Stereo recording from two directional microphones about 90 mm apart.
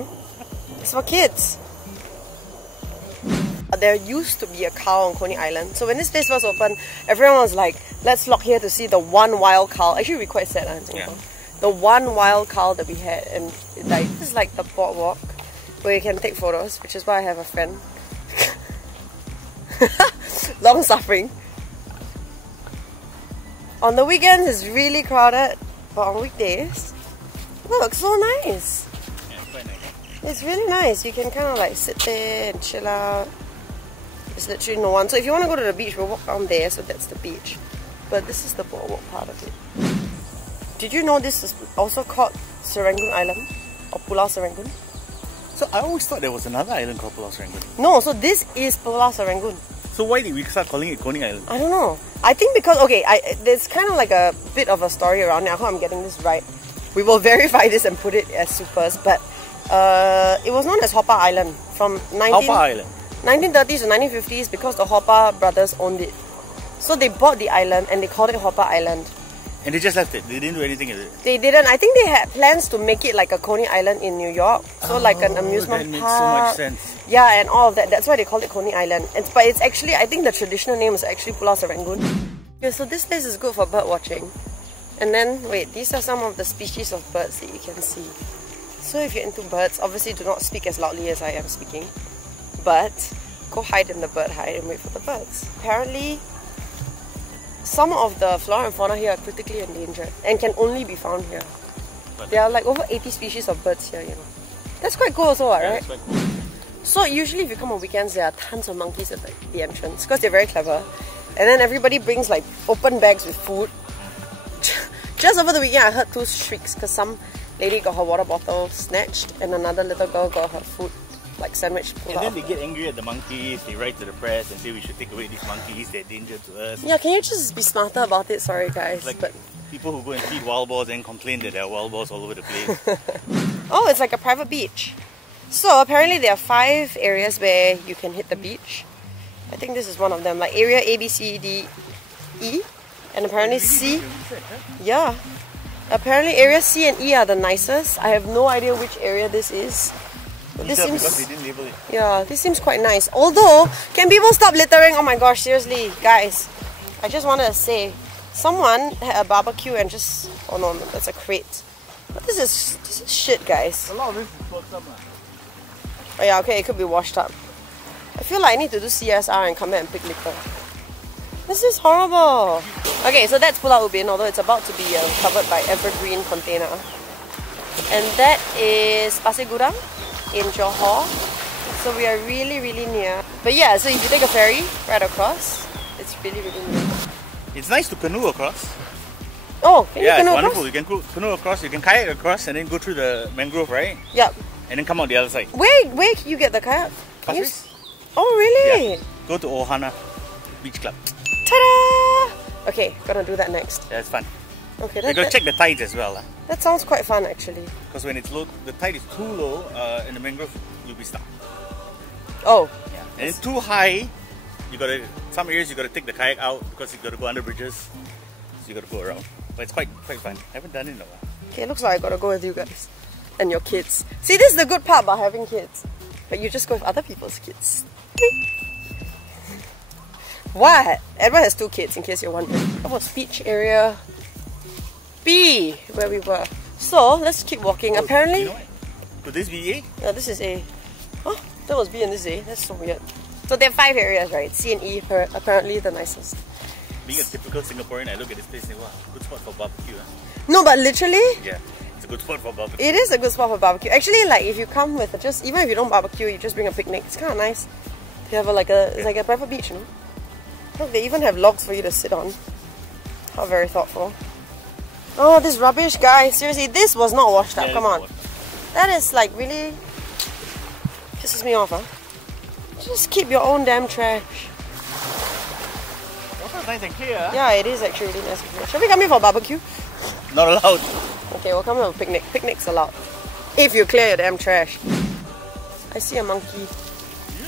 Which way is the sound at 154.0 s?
20° left (ahead or behind).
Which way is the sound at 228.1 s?
Centre (ahead or behind).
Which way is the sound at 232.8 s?
20° left (ahead or behind).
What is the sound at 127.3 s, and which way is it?
Speech, 40° left (ahead or behind).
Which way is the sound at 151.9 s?
35° left (ahead or behind).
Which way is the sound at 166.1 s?
15° left (ahead or behind).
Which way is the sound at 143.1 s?
10° left (ahead or behind).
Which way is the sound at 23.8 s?
30° left (ahead or behind).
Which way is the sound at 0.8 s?
25° left (ahead or behind).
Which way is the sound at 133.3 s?
Centre (ahead or behind).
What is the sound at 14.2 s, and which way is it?
Speech, 20° left (ahead or behind).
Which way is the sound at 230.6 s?
25° left (ahead or behind).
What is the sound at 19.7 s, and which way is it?
Speech, 35° left (ahead or behind).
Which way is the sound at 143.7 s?
10° left (ahead or behind).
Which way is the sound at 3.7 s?
20° left (ahead or behind).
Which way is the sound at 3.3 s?
Centre (ahead or behind).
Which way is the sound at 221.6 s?
30° left (ahead or behind).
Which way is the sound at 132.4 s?
25° left (ahead or behind).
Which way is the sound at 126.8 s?
60° left (ahead or behind).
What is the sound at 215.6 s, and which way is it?
Speech, 10° left (ahead or behind).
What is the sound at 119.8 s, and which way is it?
Speech, 35° left (ahead or behind).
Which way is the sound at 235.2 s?
20° left (ahead or behind).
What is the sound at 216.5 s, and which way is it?
Speech, 20° left (ahead or behind).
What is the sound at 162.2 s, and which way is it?
Speech, 15° left (ahead or behind).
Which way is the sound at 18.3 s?
40° left (ahead or behind).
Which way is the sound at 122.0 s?
20° left (ahead or behind).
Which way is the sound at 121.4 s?
35° left (ahead or behind).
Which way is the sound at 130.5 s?
10° left (ahead or behind).